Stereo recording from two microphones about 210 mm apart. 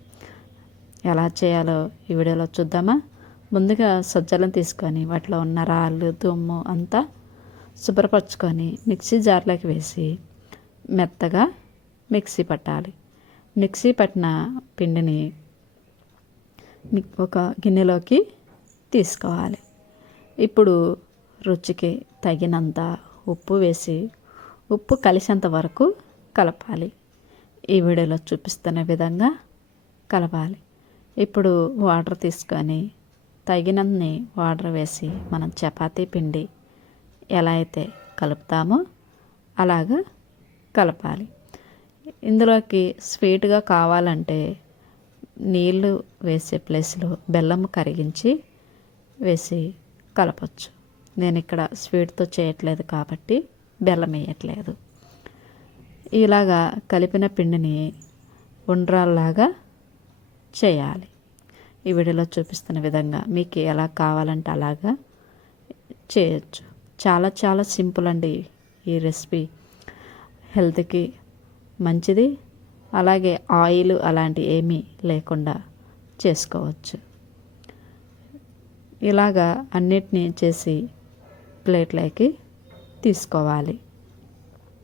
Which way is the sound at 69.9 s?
30° left (ahead or behind).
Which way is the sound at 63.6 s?
30° left (ahead or behind).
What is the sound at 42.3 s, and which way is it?
Speech, 50° left (ahead or behind).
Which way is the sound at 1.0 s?
30° left (ahead or behind).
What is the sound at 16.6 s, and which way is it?
A woman's voice, 30° left (ahead or behind).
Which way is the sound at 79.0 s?
30° left (ahead or behind).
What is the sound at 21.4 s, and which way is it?
A woman's voice, 30° left (ahead or behind).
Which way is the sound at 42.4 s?
30° left (ahead or behind).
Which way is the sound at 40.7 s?
30° left (ahead or behind).